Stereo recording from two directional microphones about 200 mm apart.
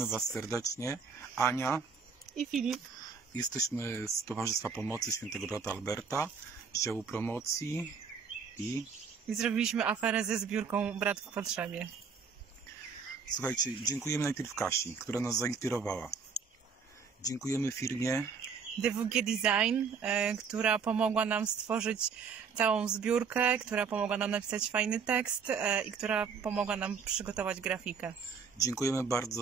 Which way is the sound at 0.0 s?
Centre (ahead or behind).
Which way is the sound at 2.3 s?
Centre (ahead or behind).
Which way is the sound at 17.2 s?
15° left (ahead or behind).